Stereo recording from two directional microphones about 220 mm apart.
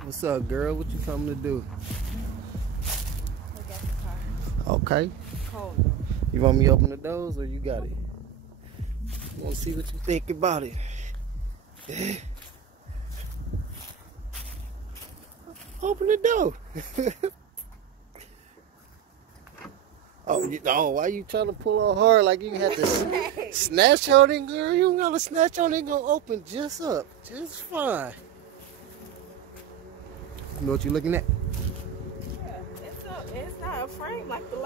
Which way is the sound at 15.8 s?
35° right (ahead or behind).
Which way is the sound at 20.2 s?
35° right (ahead or behind).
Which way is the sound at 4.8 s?
50° right (ahead or behind).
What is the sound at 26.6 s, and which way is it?
Speech, 15° right (ahead or behind).